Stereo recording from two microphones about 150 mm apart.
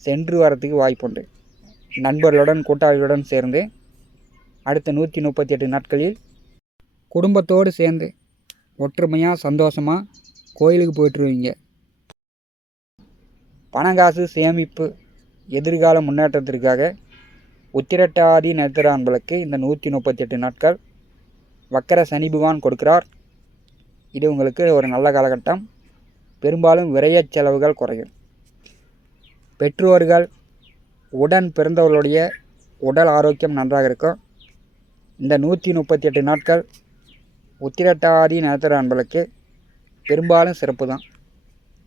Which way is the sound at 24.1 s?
20° right (ahead or behind).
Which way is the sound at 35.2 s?
20° right (ahead or behind).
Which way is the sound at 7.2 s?
30° right (ahead or behind).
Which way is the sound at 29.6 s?
20° right (ahead or behind).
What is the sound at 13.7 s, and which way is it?
Speech, 20° right (ahead or behind).